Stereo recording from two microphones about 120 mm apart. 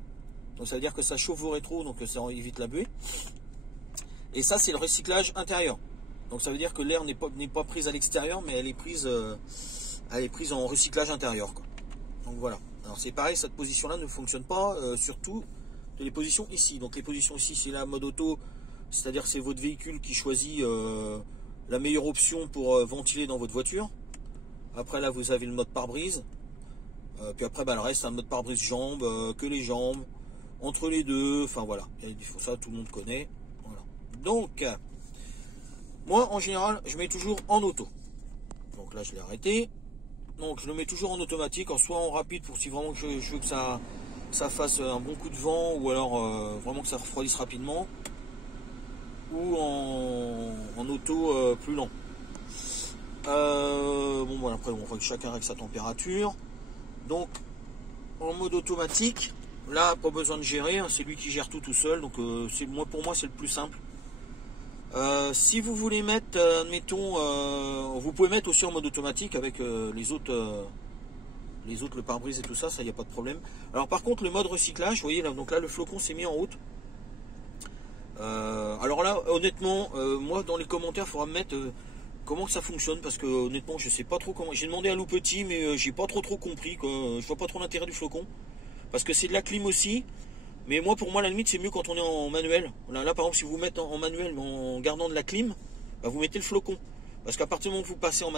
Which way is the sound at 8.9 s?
30° left (ahead or behind).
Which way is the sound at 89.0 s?
50° left (ahead or behind).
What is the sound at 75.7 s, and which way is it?
Speech, 30° left (ahead or behind).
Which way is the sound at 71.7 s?
40° left (ahead or behind).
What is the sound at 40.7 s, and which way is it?
Speech, 55° left (ahead or behind).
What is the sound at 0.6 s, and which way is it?
Speech, 35° left (ahead or behind).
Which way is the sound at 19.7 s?
45° left (ahead or behind).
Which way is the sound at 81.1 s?
50° left (ahead or behind).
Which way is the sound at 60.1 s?
35° left (ahead or behind).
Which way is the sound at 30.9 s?
35° left (ahead or behind).